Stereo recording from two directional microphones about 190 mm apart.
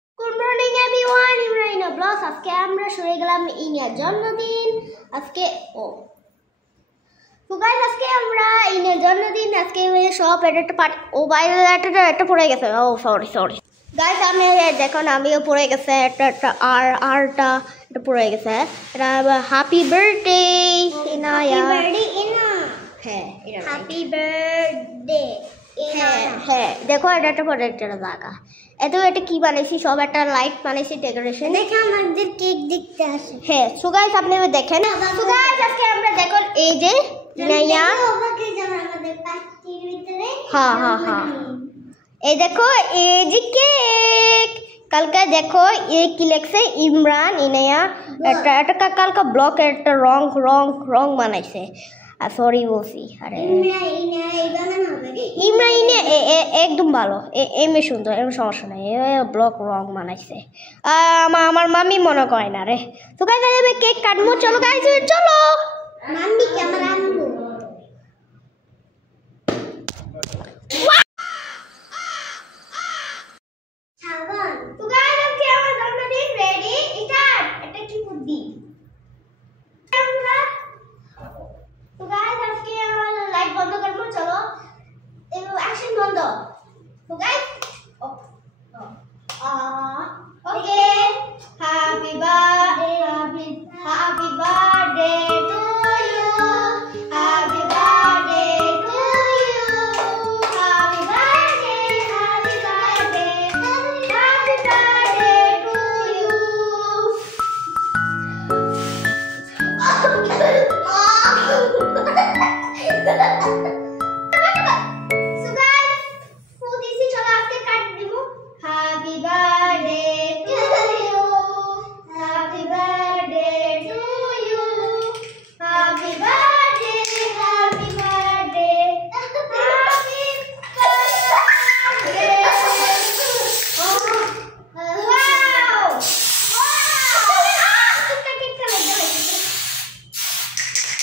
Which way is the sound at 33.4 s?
10° left (ahead or behind).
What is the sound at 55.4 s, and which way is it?
A child's voice, 10° left (ahead or behind).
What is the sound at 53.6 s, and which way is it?
A child's voice, 15° right (ahead or behind).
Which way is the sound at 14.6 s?
Centre (ahead or behind).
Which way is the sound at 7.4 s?
15° right (ahead or behind).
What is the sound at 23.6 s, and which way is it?
A woman's voice, centre (ahead or behind).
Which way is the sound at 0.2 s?
5° right (ahead or behind).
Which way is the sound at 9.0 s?
35° right (ahead or behind).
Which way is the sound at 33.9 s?
10° right (ahead or behind).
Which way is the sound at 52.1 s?
10° left (ahead or behind).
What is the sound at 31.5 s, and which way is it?
A child's voice, 55° right (ahead or behind).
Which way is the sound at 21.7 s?
35° right (ahead or behind).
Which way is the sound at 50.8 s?
5° right (ahead or behind).